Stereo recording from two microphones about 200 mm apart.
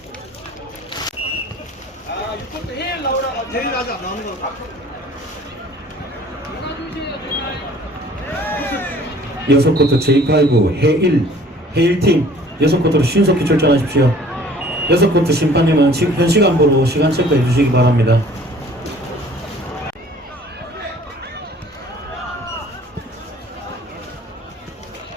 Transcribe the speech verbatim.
아, 육 번째 제일 나오라. 제일 아직 안 나오는 거. 여섯 쿼터 제이 파이브 해일 해일팀 여섯 쿼터로 신속히 출전하십시오. 여섯 쿼터 심판님은 지금 현 시간보로 시간 체크해 주시기 바랍니다.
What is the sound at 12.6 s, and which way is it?
Speech, 55° right (ahead or behind).